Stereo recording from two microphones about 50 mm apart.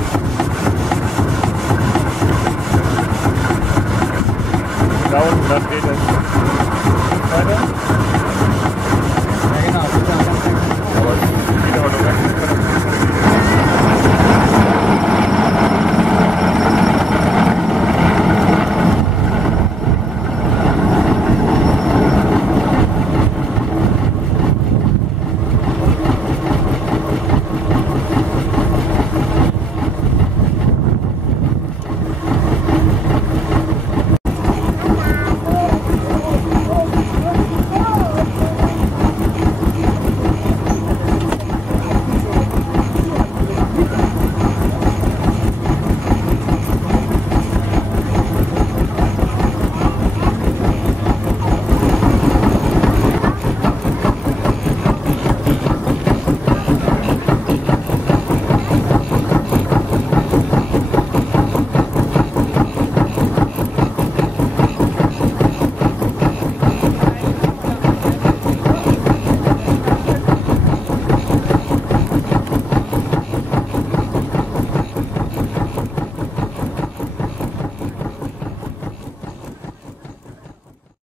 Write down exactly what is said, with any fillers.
Da unten, das geht es. Weiter? Ja genau, aber es geht aber nur rechts.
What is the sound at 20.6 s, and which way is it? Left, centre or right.
Vehicle, centre.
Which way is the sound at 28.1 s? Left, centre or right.
Centre.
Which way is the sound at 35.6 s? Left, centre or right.
Centre.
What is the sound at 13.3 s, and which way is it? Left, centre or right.
Vehicle, right.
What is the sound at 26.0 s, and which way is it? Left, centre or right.
Engine, centre.